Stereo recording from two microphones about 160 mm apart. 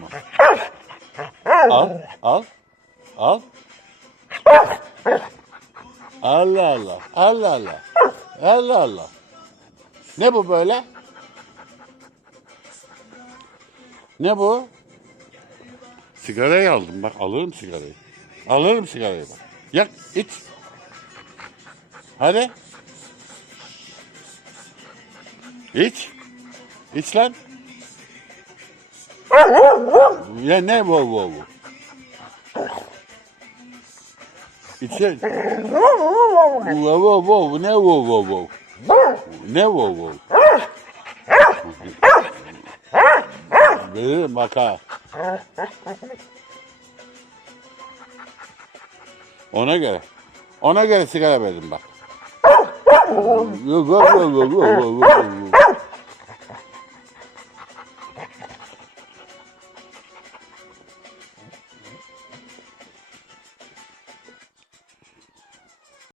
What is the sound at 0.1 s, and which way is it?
Dog, 5° right (ahead or behind).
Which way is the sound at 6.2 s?
45° right (ahead or behind).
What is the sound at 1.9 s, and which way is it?
Speech, 15° right (ahead or behind).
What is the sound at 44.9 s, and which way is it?
Speech, 15° left (ahead or behind).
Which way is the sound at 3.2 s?
45° right (ahead or behind).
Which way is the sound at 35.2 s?
15° right (ahead or behind).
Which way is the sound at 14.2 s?
40° right (ahead or behind).